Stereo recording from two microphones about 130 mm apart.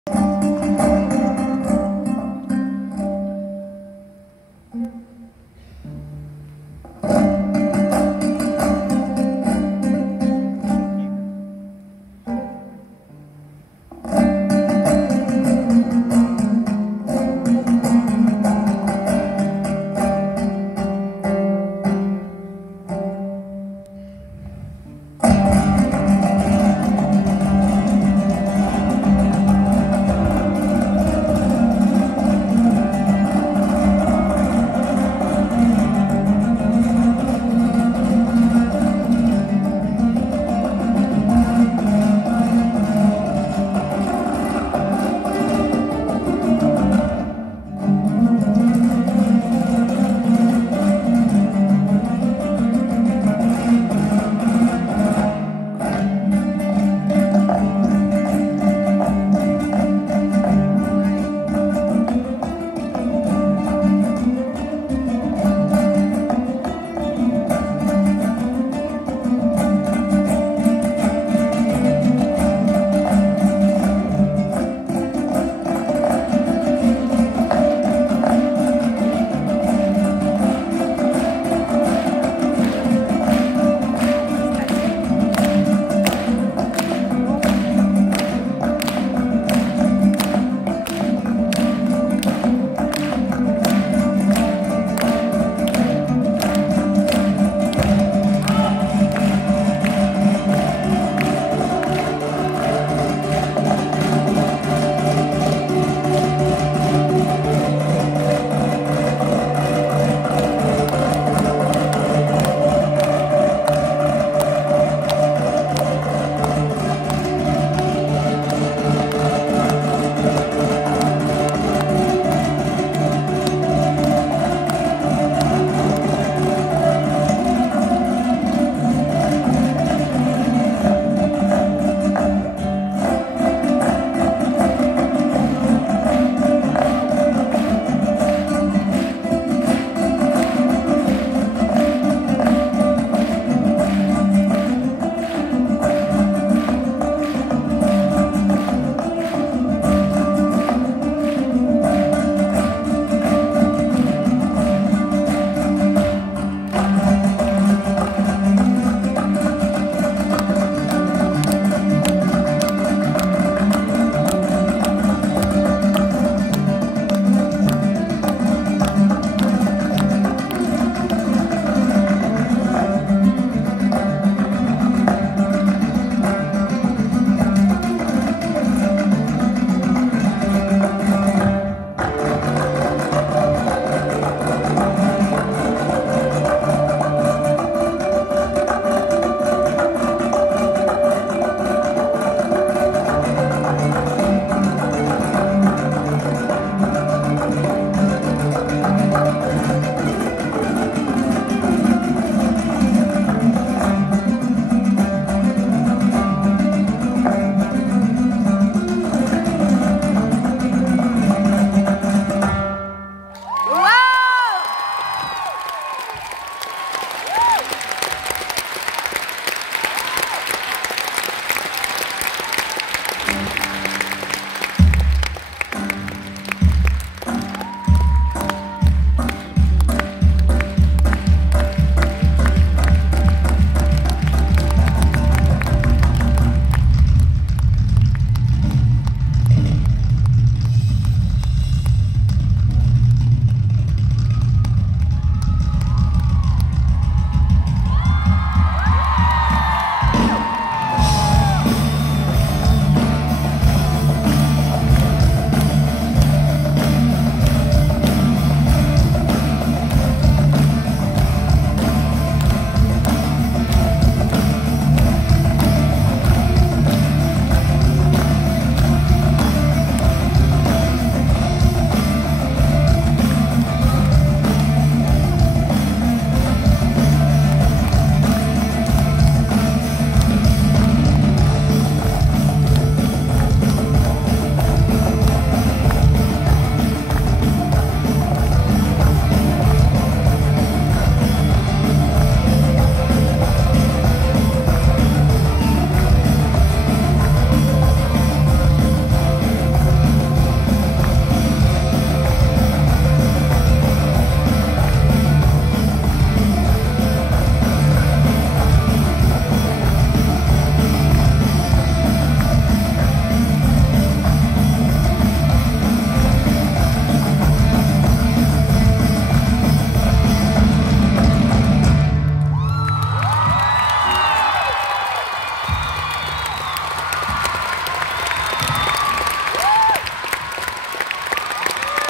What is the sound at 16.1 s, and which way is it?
Music, 25° left (ahead or behind).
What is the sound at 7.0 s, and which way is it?
Music, 30° left (ahead or behind).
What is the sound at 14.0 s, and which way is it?
Music, 25° left (ahead or behind).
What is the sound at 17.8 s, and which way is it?
Music, 25° left (ahead or behind).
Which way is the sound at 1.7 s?
25° left (ahead or behind).